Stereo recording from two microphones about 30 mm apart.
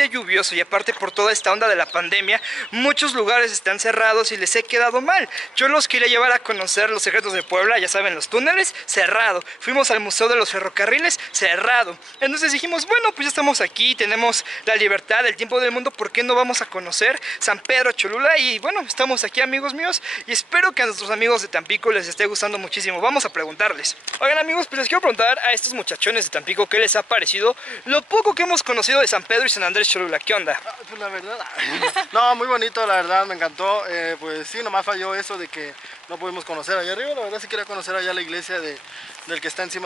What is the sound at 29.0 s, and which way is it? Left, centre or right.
Speech, left.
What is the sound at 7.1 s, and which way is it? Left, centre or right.
Speech, centre.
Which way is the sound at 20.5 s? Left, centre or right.
Centre.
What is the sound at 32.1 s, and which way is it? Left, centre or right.
Speech, centre.